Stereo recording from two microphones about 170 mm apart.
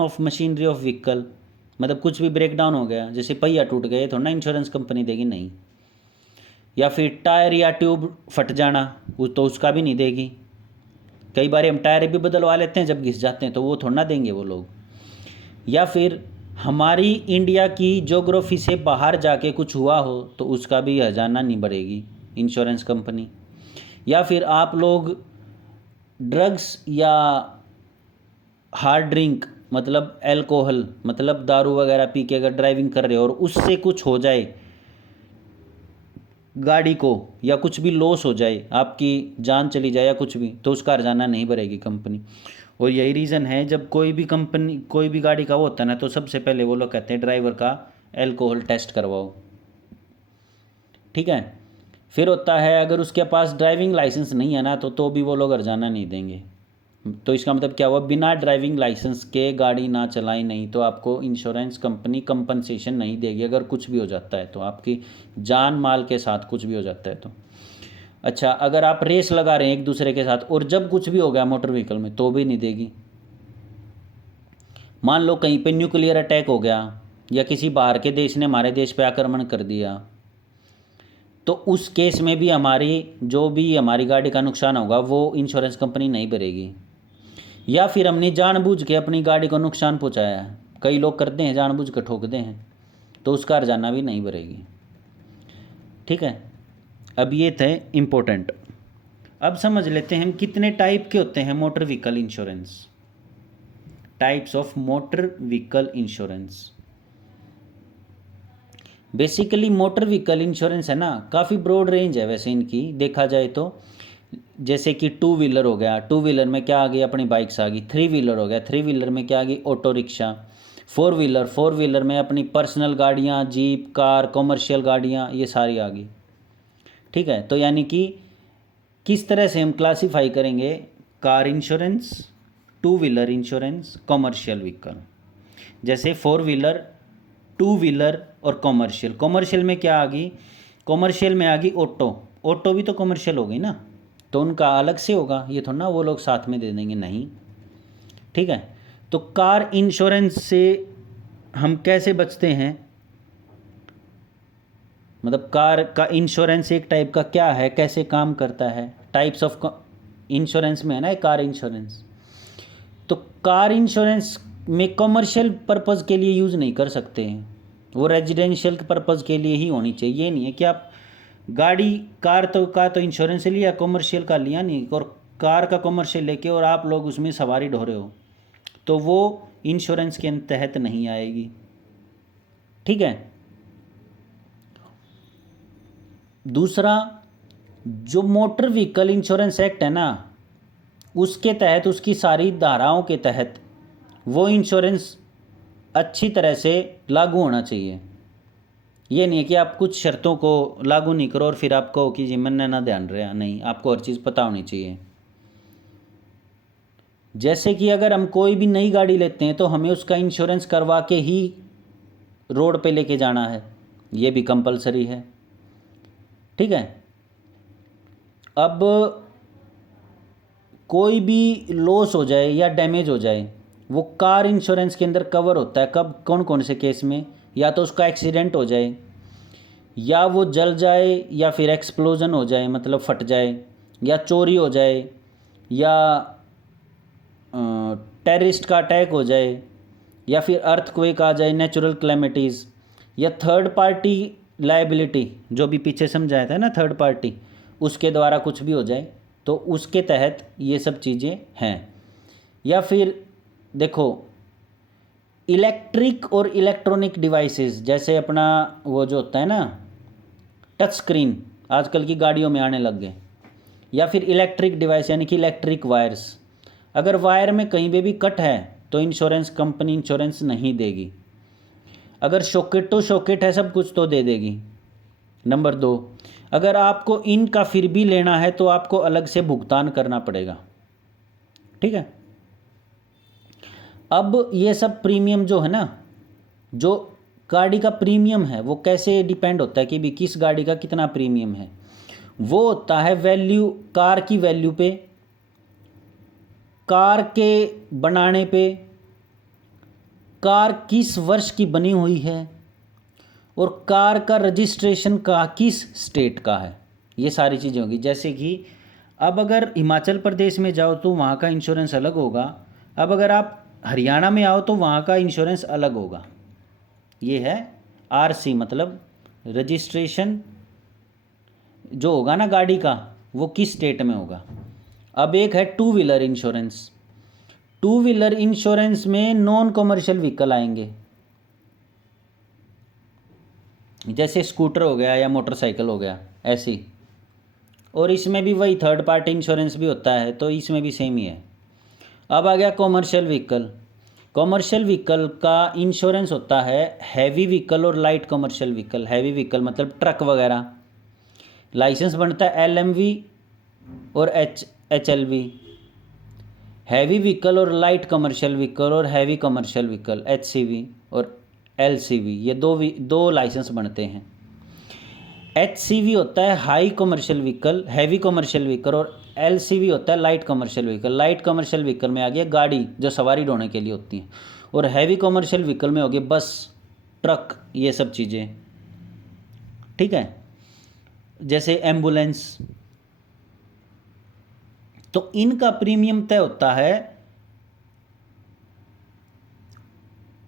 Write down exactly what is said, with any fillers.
Of machinery of vehicle, मतलब कुछ भी ब्रेक डाउन हो गया, जैसे पहिया टूट गए, थोड़ा ना इंश्योरेंस कंपनी देगी, नहीं। या फिर टायर या ट्यूब फट जाना, वो तो उसका भी नहीं देगी। कई बार हम टायर भी बदलवा लेते हैं जब घिस जाते हैं, तो वो थोड़ा ना देंगे वो लोग। या फिर हमारी इंडिया की ज्योग्राफी से बाहर जाके कुछ हुआ हो तो उसका भी हर्जाना नहीं भरेगी इंश्योरेंस कंपनी। या फिर आप लोग ड्रग्स या हार्ड ड्रिंक मतलब अल्कोहल मतलब दारू वगैरह पी के अगर ड्राइविंग कर रहे हो और उससे कुछ हो जाए गाड़ी को, या कुछ भी लॉस हो जाए, आपकी जान चली जाए या कुछ भी, तो उसका हर्जाना नहीं भरेगी कंपनी। और यही रीज़न है जब कोई भी कंपनी कोई भी गाड़ी का वो होता है ना, तो सबसे पहले वो लोग कहते हैं ड्राइवर का अल्कोहल टेस्ट करवाओ, ठीक है। फिर होता है अगर उसके पास ड्राइविंग लाइसेंस नहीं है ना, तो तो भी वो लोग हर्जाना नहीं देंगे। तो इसका मतलब क्या हुआ, बिना ड्राइविंग लाइसेंस के गाड़ी ना चलाई नहीं तो आपको इंश्योरेंस कंपनी कंपनसेशन नहीं देगी अगर कुछ भी हो जाता है तो, आपकी जान माल के साथ कुछ भी हो जाता है तो। अच्छा, अगर आप रेस लगा रहे हैं एक दूसरे के साथ और जब कुछ भी हो गया मोटर व्हीकल में तो भी नहीं देगी। मान लो कहीं पे न्यूक्लियर अटैक हो गया या किसी बाहर के देश ने हमारे देश पे आक्रमण कर दिया, तो उस केस में भी हमारी जो भी हमारी गाड़ी का नुकसान होगा वो इंश्योरेंस कंपनी नहीं भरेगी। या फिर हमने जानबूझ के अपनी गाड़ी को नुकसान पहुंचाया है, कई लोग करते हैं जानबूझ के ठोकते हैं, तो उसका हर्जाना भी नहीं भरेगी, ठीक है। अब ये थे इम्पोर्टेंट। अब समझ लेते हैं हम कितने टाइप के होते हैं motor vehicle insurance, types of motor vehicle insurance. Basically motor vehicle insurance है ना, काफ़ी ब्रॉड रेंज है वैसे इनकी देखा जाए तो। जैसे कि टू व्हीलर हो गया, टू व्हीलर में क्या आ गई, अपनी बाइक्स आ गई। थ्री व्हीलर हो गया, थ्री व्हीलर में क्या आ गई, auto rickshaw. Four wheeler, four wheeler में अपनी पर्सनल गाड़ियाँ, जीप, कार, कॉमर्शियल गाड़ियाँ, ये सारी आ गई, ठीक है। तो यानी कि किस तरह से हम क्लासीफाई करेंगे, car insurance, two wheeler insurance, commercial vehicle. जैसे फोर व्हीलर, टू व्हीलर और कॉमर्शियल। कॉमर्शियल में क्या आ गई, कॉमर्शियल में आ गई ऑटो, ऑटो भी तो कॉमर्शियल हो गई ना, तो उनका अलग से होगा, ये थोड़ा ना वो लोग साथ में दे देंगे, नहीं, ठीक है। तो कार इंश्योरेंस से हम कैसे बचते हैं, मतलब कार का इंश्योरेंस एक टाइप का क्या है, कैसे काम करता है, टाइप्स ऑफ इंश्योरेंस में है ना कार इंश्योरेंस। तो कार इंश्योरेंस में कॉमर्शियल पर्पज़ के लिए यूज़ नहीं कर सकते हैं, वो रेजिडेंशियल पर्पज़ के लिए ही होनी चाहिए। ये नहीं है कि आप गाड़ी कार तो का तो इंश्योरेंस लिया, कॉमर्शियल का लिया नहीं, और कार का कॉमर्शियल लेके और आप लोग उसमें सवारी ढो रहे हो, तो वो इंश्योरेंस के तहत नहीं आएगी, ठीक है। दूसरा, जो मोटर व्हीकल इंश्योरेंस एक्ट है ना, उसके तहत, उसकी सारी धाराओं के तहत वो इंश्योरेंस अच्छी तरह से लागू होना चाहिए। ये नहीं है कि आप कुछ शर्तों को लागू नहीं करो और फिर आपको कि जी मैंने ना ध्यान रहा, नहीं, आपको हर चीज़ पता होनी चाहिए। जैसे कि अगर हम कोई भी नई गाड़ी लेते हैं तो हमें उसका इंश्योरेंस करवा के ही रोड पे लेके जाना है, ये भी कंपलसरी है। ठीक है। अब कोई भी लॉस हो जाए या डैमेज हो जाए, वो कार इंश्योरेंस के अंदर कवर होता है। कब, कौन कौन से केस में? या तो उसका एक्सीडेंट हो जाए, या वो जल जाए, या फिर एक्सप्लोजन हो जाए मतलब फट जाए, या चोरी हो जाए, या टेररिस्ट का अटैक हो जाए, या फिर अर्थक्वेक आ जाए, नेचुरल क्लैमिटीज़, या थर्ड पार्टी लायबिलिटी जो भी पीछे समझाया था ना, थर्ड पार्टी, उसके द्वारा कुछ भी हो जाए तो उसके तहत ये सब चीज़ें हैं। या फिर देखो इलेक्ट्रिक और इलेक्ट्रॉनिक डिवाइसेस, जैसे अपना वो जो होता है ना टच स्क्रीन, आजकल की गाड़ियों में आने लग गए, या फिर इलेक्ट्रिक डिवाइस यानी कि इलेक्ट्रिक वायर्स, अगर वायर में कहीं पे भी कट है तो इंश्योरेंस कंपनी इंश्योरेंस नहीं देगी। अगर शॉकेट तो शॉकेट है सब कुछ तो दे देगी। नंबर दो, अगर आपको इनका फिर भी लेना है तो आपको अलग से भुगतान करना पड़ेगा। ठीक है। अब ये सब प्रीमियम जो है ना, जो गाड़ी का प्रीमियम है वो कैसे डिपेंड होता है कि भी किस गाड़ी का कितना प्रीमियम है? वो होता है वैल्यू, कार की वैल्यू पे, कार के बनाने पे, कार किस वर्ष की बनी हुई है, और कार का रजिस्ट्रेशन का किस स्टेट का है, ये सारी चीज़ें होगी। जैसे कि अब अगर हिमाचल प्रदेश में जाओ तो वहाँ का इंश्योरेंस अलग होगा, अब अगर आप हरियाणा में आओ तो वहाँ का इंश्योरेंस अलग होगा। ये है आरसी मतलब रजिस्ट्रेशन जो होगा ना गाड़ी का वो किस स्टेट में होगा। अब एक है two wheeler insurance. Two wheeler insurance में नॉन कमर्शियल व्हीकल आएंगे, जैसे स्कूटर हो गया या मोटरसाइकिल हो गया ऐसी, और इसमें भी वही थर्ड पार्टी इंश्योरेंस भी होता है, तो इसमें भी सेम ही है। अब आ गया कॉमर्शियल व्हीकल। कॉमर्शियल व्हीकल का इंश्योरेंस होता है हैवी व्हीकल और light commercial vehicle. Heavy vehicle मतलब ट्रक वगैरह, लाइसेंस बनता है एल एम वी और H H L V. Heavy vehicle और लाइट कमर्शियल व्हीकल और heavy commercial vehicle H C we और एल सी वी, ये दो दो लाइसेंस बनते हैं। एच सी वी होता है high commercial vehicle, heavy commercial vehicle, और एल सी वी होता है light commercial vehicle. Light commercial vehicle में आ गया गाड़ी जो सवारी ढोने के लिए होती है, और हैवी कमर्शियल व्हीकल में हो गए बस, ट्रक, ये सब चीज़ें। ठीक है, जैसे एम्बुलेंस। तो इनका प्रीमियम तय होता है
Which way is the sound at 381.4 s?
40° right (ahead or behind).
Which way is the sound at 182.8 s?
35° right (ahead or behind).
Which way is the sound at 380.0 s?
45° right (ahead or behind).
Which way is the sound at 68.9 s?
30° right (ahead or behind).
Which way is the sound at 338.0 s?
35° right (ahead or behind).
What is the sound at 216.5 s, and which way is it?
Speech, 30° right (ahead or behind).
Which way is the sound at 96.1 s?
30° right (ahead or behind).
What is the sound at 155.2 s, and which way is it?
Speech, 35° right (ahead or behind).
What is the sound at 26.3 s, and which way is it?
Speech, 35° right (ahead or behind).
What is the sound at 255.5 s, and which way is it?
Speech, 35° right (ahead or behind).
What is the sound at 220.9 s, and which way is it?
Speech, 25° right (ahead or behind).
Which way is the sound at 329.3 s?
25° right (ahead or behind).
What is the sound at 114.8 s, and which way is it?
Speech, 35° right (ahead or behind).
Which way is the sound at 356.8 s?
30° right (ahead or behind).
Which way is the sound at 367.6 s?
35° right (ahead or behind).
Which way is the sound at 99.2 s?
50° right (ahead or behind).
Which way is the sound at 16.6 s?
35° right (ahead or behind).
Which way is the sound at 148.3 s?
35° right (ahead or behind).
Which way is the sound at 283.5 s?
35° right (ahead or behind).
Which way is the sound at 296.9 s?
30° right (ahead or behind).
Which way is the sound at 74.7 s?
30° right (ahead or behind).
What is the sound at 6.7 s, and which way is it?
Speech, 35° right (ahead or behind).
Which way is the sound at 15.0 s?
30° right (ahead or behind).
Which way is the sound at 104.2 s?
50° right (ahead or behind).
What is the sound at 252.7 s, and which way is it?
Speech, 25° right (ahead or behind).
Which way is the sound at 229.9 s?
30° right (ahead or behind).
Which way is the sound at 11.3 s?
40° right (ahead or behind).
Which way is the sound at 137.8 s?
45° right (ahead or behind).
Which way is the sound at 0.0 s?
40° right (ahead or behind).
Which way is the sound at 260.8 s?
30° right (ahead or behind).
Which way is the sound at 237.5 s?
35° right (ahead or behind).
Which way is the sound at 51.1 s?
35° right (ahead or behind).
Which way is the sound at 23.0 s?
35° right (ahead or behind).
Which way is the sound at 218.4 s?
30° right (ahead or behind).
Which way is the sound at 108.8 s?
35° right (ahead or behind).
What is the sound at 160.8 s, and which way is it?
Speech, 30° right (ahead or behind).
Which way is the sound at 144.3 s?
25° right (ahead or behind).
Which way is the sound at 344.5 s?
35° right (ahead or behind).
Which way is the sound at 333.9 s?
35° right (ahead or behind).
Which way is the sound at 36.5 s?
50° right (ahead or behind).